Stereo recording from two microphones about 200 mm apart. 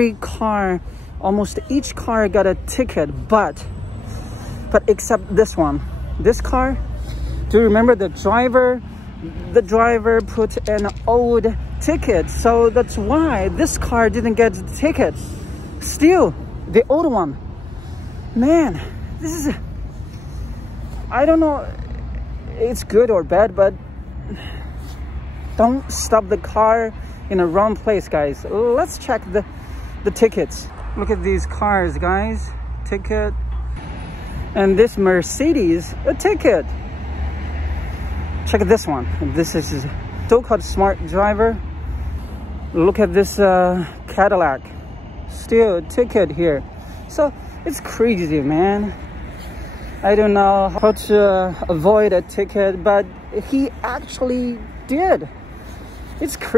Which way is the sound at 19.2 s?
10° right (ahead or behind).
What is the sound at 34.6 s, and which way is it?
Speech, 10° right (ahead or behind).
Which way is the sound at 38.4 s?
15° right (ahead or behind).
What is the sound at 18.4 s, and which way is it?
Speech, 10° right (ahead or behind).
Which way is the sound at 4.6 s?
15° right (ahead or behind).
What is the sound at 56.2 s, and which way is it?
Speech, 15° right (ahead or behind).